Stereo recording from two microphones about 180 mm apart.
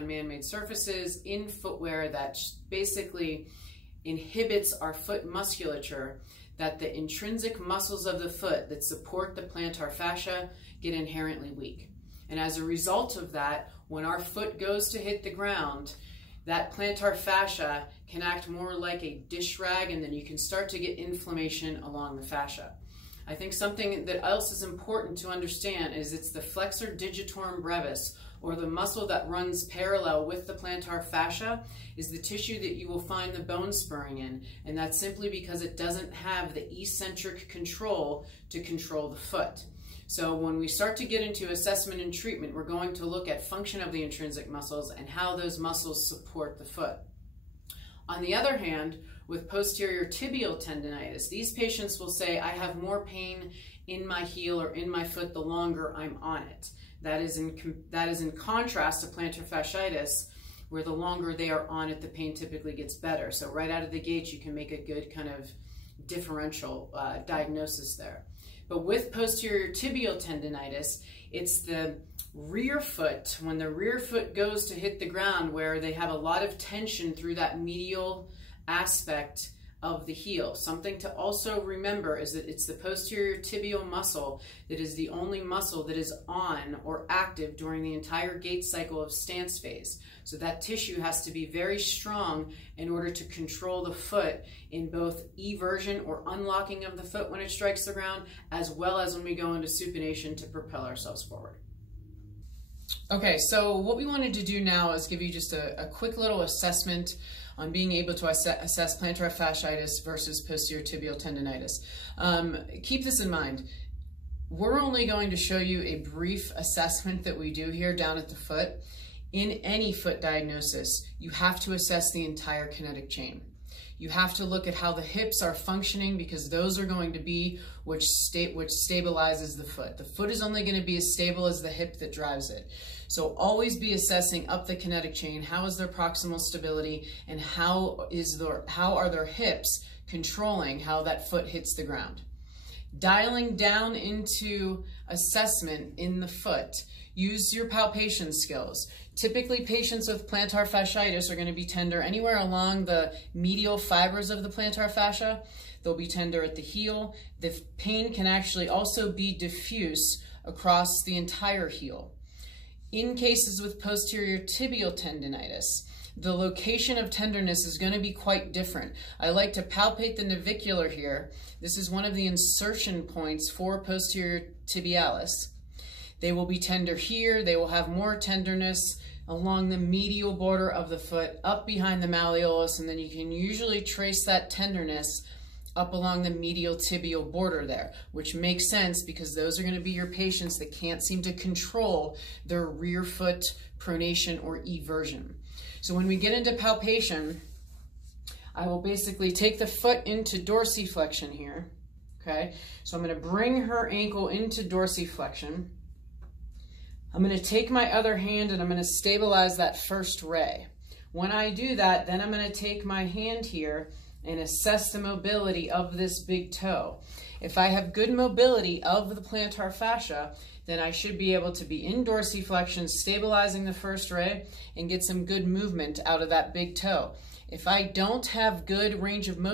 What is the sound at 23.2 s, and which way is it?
A woman's voice, 5° left (ahead or behind).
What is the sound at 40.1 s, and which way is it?
A woman's voice, 5° left (ahead or behind).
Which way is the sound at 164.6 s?
30° right (ahead or behind).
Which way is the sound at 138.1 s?
25° right (ahead or behind).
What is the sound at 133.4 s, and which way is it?
Speech, 25° right (ahead or behind).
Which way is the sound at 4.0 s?
5° left (ahead or behind).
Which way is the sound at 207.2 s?
20° right (ahead or behind).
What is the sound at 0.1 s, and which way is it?
Speech, 5° left (ahead or behind).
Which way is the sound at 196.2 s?
20° right (ahead or behind).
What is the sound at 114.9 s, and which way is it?
Speech, 20° right (ahead or behind).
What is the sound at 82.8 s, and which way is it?
Speech, 5° left (ahead or behind).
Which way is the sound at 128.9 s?
20° right (ahead or behind).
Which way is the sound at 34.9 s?
10° left (ahead or behind).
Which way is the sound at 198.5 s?
25° right (ahead or behind).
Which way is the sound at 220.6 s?
25° right (ahead or behind).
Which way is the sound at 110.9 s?
20° right (ahead or behind).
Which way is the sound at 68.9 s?
10° left (ahead or behind).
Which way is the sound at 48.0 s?
5° left (ahead or behind).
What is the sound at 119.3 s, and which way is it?
Speech, 25° right (ahead or behind).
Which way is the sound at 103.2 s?
20° right (ahead or behind).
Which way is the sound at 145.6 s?
20° right (ahead or behind).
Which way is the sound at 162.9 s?
30° right (ahead or behind).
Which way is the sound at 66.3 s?
10° left (ahead or behind).